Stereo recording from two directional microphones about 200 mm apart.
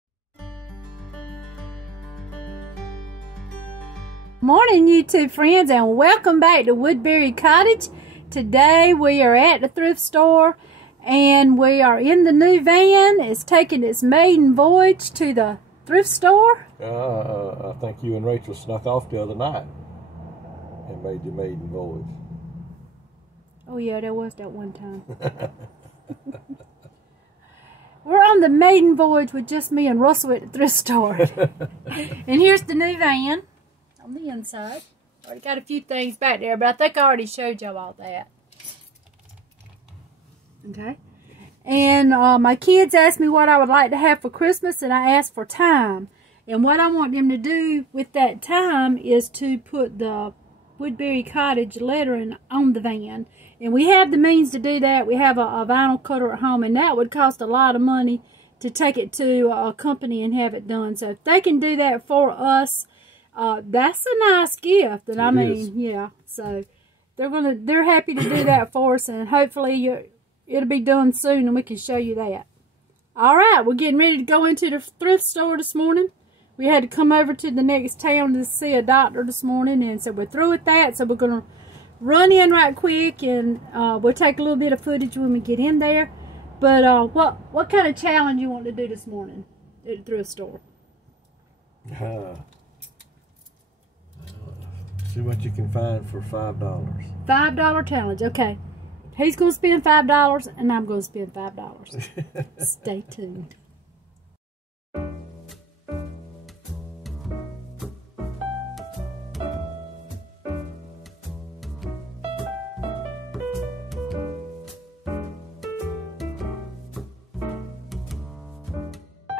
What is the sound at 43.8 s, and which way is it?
Speech, 55° right (ahead or behind).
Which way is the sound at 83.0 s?
10° right (ahead or behind).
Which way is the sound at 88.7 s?
5° right (ahead or behind).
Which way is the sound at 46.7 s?
20° right (ahead or behind).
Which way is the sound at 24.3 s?
10° right (ahead or behind).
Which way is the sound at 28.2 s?
10° right (ahead or behind).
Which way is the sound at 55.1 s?
10° right (ahead or behind).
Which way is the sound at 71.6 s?
10° right (ahead or behind).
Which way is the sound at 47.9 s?
10° right (ahead or behind).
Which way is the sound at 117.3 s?
Centre (ahead or behind).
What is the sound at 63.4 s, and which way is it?
Speech, 10° right (ahead or behind).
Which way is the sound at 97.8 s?
20° right (ahead or behind).